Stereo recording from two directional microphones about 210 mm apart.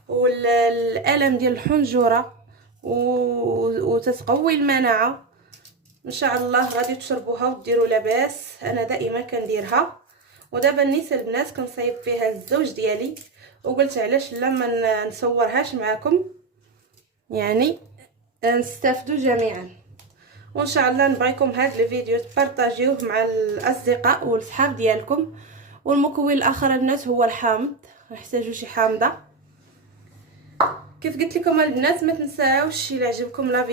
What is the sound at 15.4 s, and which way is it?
Speech, 50° right (ahead or behind).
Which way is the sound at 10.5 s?
50° right (ahead or behind).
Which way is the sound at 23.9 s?
40° right (ahead or behind).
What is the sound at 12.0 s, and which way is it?
Speech, 50° right (ahead or behind).